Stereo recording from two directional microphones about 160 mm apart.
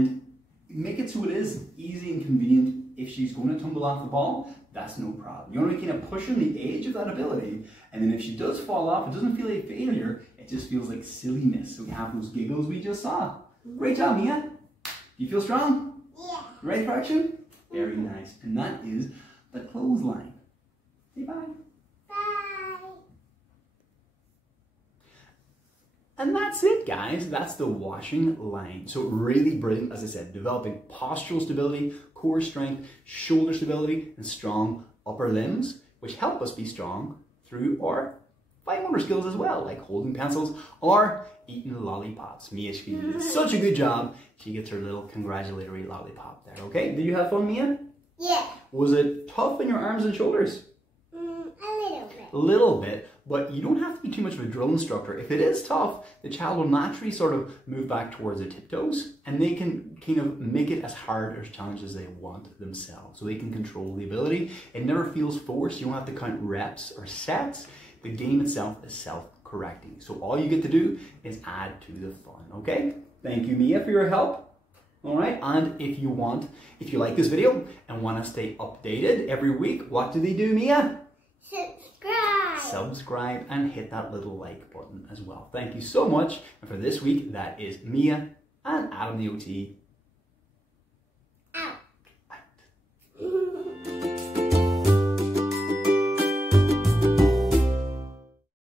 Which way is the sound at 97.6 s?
20° right (ahead or behind).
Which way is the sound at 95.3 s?
20° right (ahead or behind).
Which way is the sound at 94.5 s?
Centre (ahead or behind).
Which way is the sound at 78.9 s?
10° left (ahead or behind).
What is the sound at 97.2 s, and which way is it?
Music, centre (ahead or behind).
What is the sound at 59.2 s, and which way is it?
Speech, 10° left (ahead or behind).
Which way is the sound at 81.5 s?
10° right (ahead or behind).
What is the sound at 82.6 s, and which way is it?
Speech, 10° left (ahead or behind).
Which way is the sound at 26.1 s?
10° left (ahead or behind).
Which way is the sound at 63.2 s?
5° left (ahead or behind).